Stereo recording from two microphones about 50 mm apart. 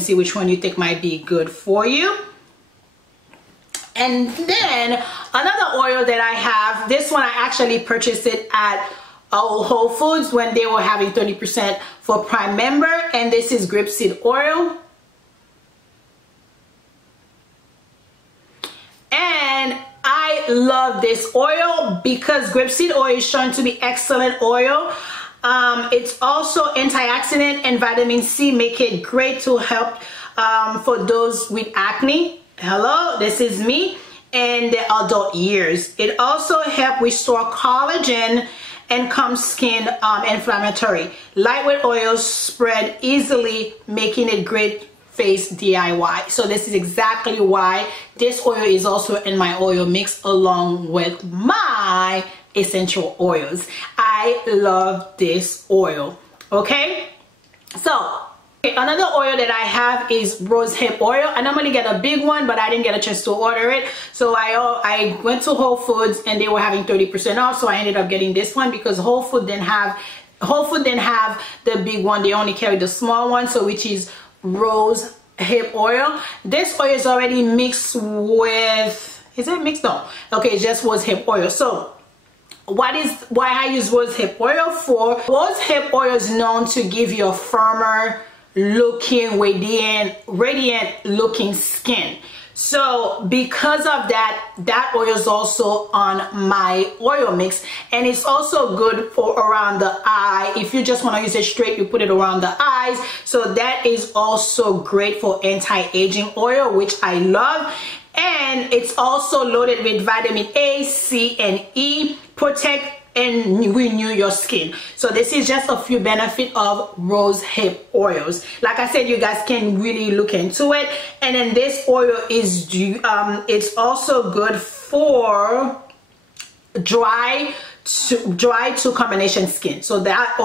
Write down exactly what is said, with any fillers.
see which one you think might be good for you. And then another oil that I have, this one I actually purchased it at Oh, Whole Foods when they were having thirty percent for Prime member, and this is grapeseed oil. And I love this oil because grapeseed oil is shown to be excellent oil. Um, it's also antioxidant and vitamin C make it great to help um, for those with acne. Hello, this is me, and the adult years. It also helps restore collagen and calm skin um, inflammatory. Lightweight oils spread easily, making it great face D I Y. So this is exactly why this oil is also in my oil mix along with my essential oils. I love this oil. Okay, so okay, another oil that I have is rosehip oil. I normally get a big one, but I didn't get a chance to order it. So I I went to Whole Foods and they were having thirty percent off. So I ended up getting this one because Whole Foods didn't have Whole Foods didn't have the big one. They only carry the small one, so which is rosehip oil. This oil is already mixed with, is it mixed? No. Okay, it's just rosehip oil. So what is why I use rosehip oil for? Rosehip oil is known to give you a firmer looking, radiant radiant looking skin. So because of that, that oil is also on my oil mix, and it's also good for around the eye. If you just want to use it straight, you put it around the eyes. So that is also great for anti-aging oil, which I love. And it's also loaded with vitamin A, C, and E, protect and renew your skin. So this is just a few benefits of rosehip oils. Like I said, you guys can really look into it. And then this oil is um it's also good for dry to dry to combination skin. So that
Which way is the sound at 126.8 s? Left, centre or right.
Left.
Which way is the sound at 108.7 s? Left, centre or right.
Centre.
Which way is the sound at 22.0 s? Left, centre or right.
Left.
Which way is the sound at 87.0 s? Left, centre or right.
Left.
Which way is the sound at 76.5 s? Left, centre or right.
Left.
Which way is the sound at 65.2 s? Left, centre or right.
Left.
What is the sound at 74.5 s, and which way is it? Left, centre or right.
Speech, left.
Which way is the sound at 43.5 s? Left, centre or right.
Centre.